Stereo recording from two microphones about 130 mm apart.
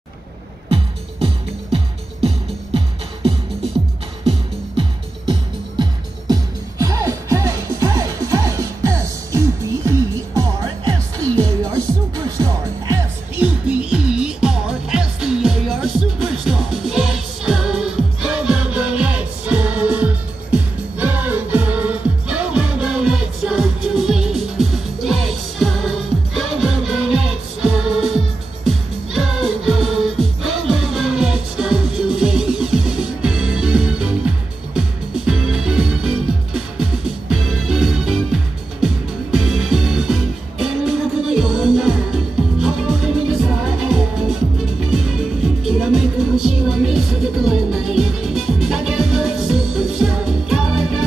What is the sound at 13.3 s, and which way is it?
Music, 10° right (ahead or behind).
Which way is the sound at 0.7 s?
45° right (ahead or behind).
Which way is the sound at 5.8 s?
30° right (ahead or behind).